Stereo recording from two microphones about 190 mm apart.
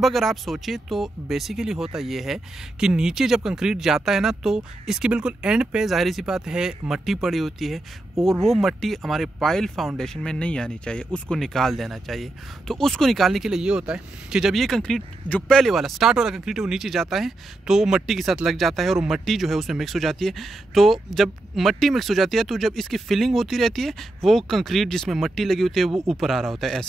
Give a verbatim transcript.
अब अगर आप सोचिए तो बेसिकली होता ये है कि नीचे जब कंक्रीट जाता है ना तो इसके बिल्कुल एंड पे जाहिर सी बात है मट्टी पड़ी होती है और वो मट्टी हमारे पाइल फाउंडेशन में नहीं आनी चाहिए, उसको निकाल देना चाहिए। तो उसको निकालने के लिए ये होता है कि जब ये कंक्रीट जो पहले वाला स्टार्ट वाला कंक्रीट है वो नीचे जाता है तो वो मट्टी के साथ लग जाता है और मट्टी जो है उसमें मिक्स हो जाती है। तो जब मट्टी मिक्स हो जाती है तो जब इसकी फिलिंग होती रहती है वो कंक्रीट जिसमें मट्टी लगी होती है वो ऊपर आ रहा होता है ऐसे।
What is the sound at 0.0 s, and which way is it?
Speech, centre (ahead or behind).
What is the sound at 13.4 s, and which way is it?
Speech, 5° right (ahead or behind).